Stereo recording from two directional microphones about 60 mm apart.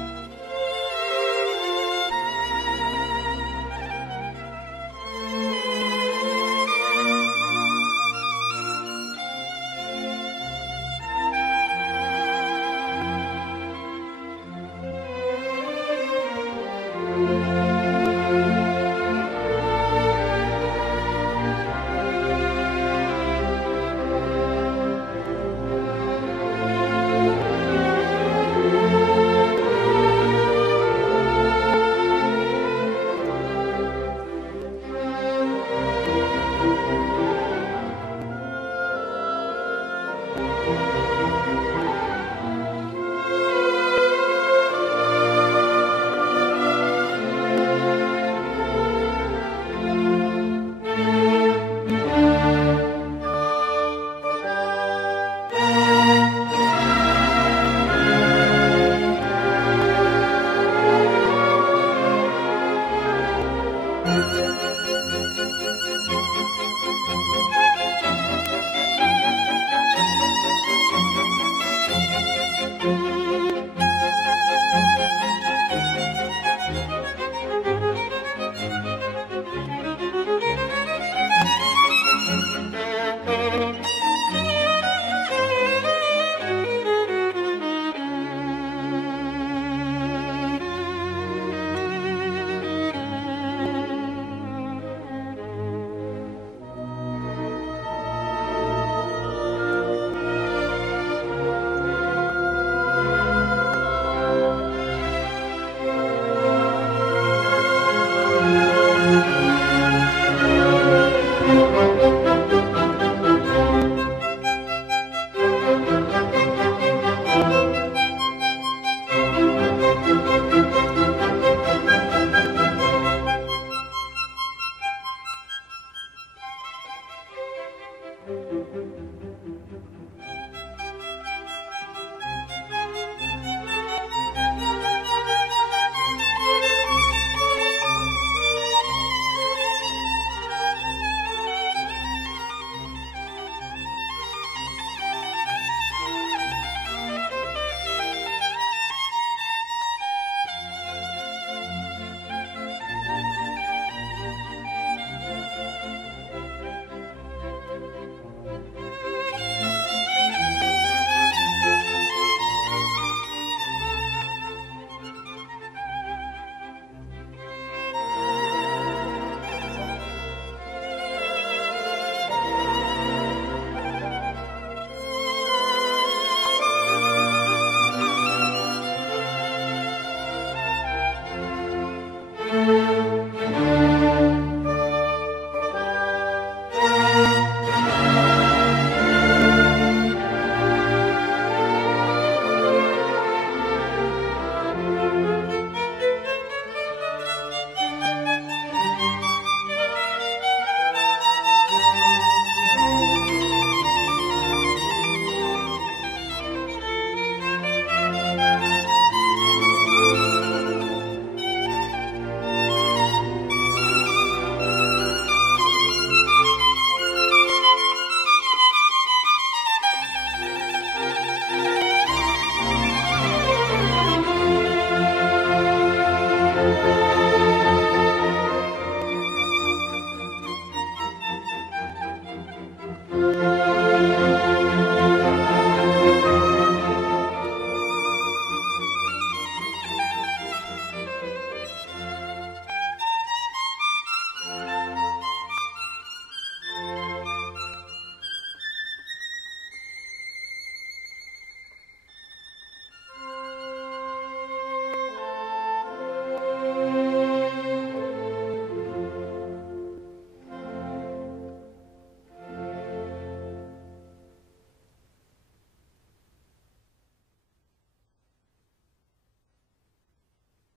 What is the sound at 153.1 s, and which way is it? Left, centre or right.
Music, right.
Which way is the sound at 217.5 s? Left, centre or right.
Right.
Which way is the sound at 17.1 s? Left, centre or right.
Centre.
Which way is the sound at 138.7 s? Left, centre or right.
Right.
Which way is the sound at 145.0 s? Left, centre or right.
Right.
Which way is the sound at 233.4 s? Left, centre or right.
Centre.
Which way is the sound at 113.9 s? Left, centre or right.
Left.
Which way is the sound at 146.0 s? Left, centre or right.
Left.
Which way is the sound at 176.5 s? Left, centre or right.
Centre.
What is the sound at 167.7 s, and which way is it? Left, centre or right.
Music, right.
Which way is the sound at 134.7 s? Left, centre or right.
Left.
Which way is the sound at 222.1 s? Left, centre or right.
Centre.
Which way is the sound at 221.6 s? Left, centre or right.
Right.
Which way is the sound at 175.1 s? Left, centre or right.
Left.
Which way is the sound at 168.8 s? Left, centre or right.
Centre.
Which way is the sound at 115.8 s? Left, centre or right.
Centre.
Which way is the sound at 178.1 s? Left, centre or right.
Centre.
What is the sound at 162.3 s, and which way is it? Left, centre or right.
Music, left.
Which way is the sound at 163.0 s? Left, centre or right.
Left.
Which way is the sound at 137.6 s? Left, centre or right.
Right.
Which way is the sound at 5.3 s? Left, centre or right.
Right.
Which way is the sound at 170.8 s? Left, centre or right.
Centre.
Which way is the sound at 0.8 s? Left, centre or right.
Centre.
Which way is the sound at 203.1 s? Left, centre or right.
Left.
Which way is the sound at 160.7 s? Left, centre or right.
Centre.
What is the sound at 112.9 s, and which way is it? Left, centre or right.
Music, centre.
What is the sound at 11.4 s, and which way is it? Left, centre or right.
Music, right.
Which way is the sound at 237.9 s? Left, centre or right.
Centre.